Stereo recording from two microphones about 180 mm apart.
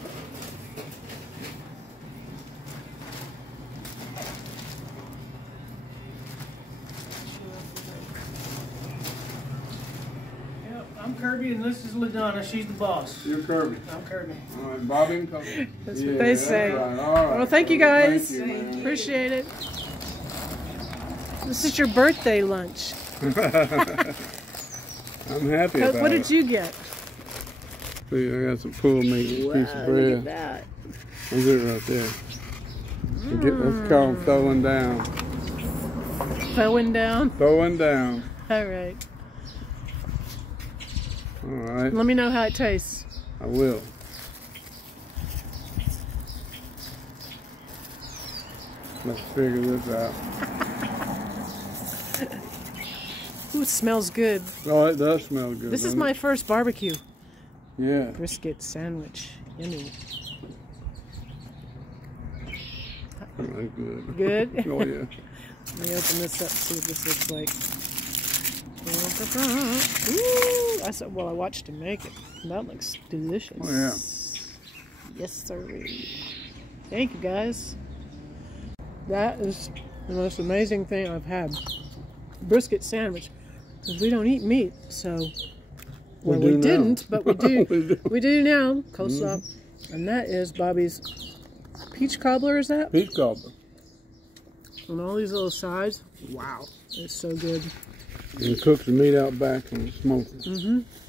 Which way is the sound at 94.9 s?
Centre (ahead or behind).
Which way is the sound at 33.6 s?
10° left (ahead or behind).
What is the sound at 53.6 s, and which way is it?
Speech, centre (ahead or behind).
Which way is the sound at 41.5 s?
5° right (ahead or behind).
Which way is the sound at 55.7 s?
5° left (ahead or behind).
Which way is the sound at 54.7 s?
15° right (ahead or behind).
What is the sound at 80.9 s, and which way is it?
Speech, centre (ahead or behind).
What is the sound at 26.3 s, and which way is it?
Speech, 20° right (ahead or behind).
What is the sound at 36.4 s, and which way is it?
Speech, 5° right (ahead or behind).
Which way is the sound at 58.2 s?
5° left (ahead or behind).